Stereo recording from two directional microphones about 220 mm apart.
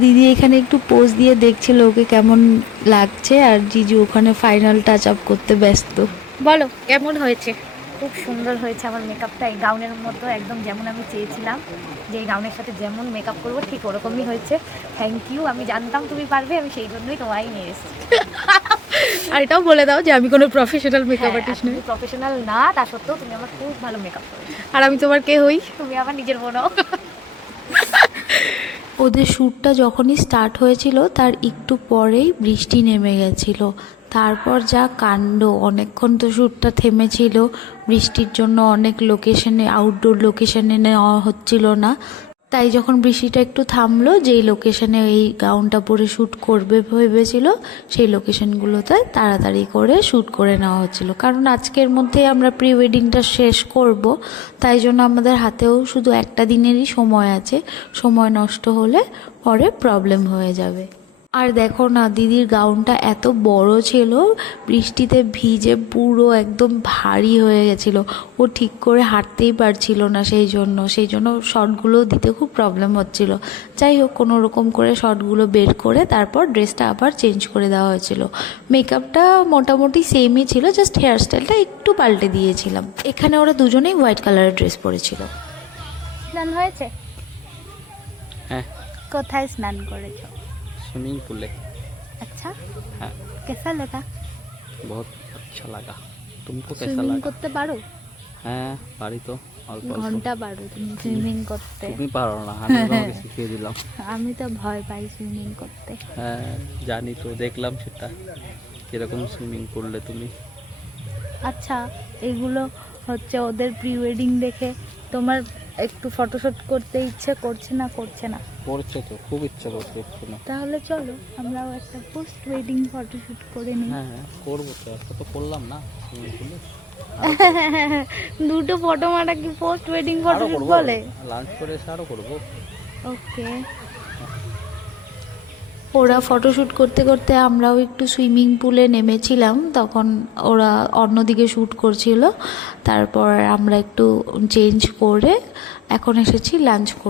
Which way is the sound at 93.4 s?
10° right (ahead or behind).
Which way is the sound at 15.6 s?
Centre (ahead or behind).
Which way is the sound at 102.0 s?
10° left (ahead or behind).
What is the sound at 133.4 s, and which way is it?
Speech, 5° right (ahead or behind).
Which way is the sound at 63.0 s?
45° left (ahead or behind).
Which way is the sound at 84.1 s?
50° left (ahead or behind).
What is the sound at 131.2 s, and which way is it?
Speech, 10° left (ahead or behind).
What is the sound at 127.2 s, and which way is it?
Speech, 15° right (ahead or behind).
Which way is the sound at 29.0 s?
50° left (ahead or behind).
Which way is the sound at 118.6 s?
20° left (ahead or behind).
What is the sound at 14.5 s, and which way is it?
A woman's voice, 5° right (ahead or behind).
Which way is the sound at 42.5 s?
50° left (ahead or behind).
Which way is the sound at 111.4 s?
5° right (ahead or behind).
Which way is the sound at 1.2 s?
45° left (ahead or behind).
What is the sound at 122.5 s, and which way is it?
Speech, 5° right (ahead or behind).